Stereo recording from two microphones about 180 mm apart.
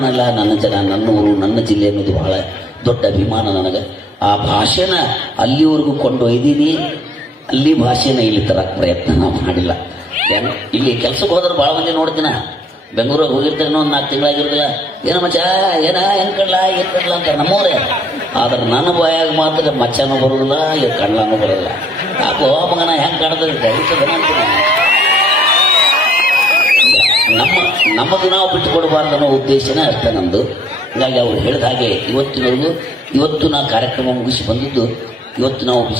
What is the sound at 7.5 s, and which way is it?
A man's voice, 10° right (ahead or behind).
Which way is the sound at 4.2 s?
10° right (ahead or behind).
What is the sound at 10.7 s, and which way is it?
A man's voice, 10° right (ahead or behind).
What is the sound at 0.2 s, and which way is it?
A man's voice, centre (ahead or behind).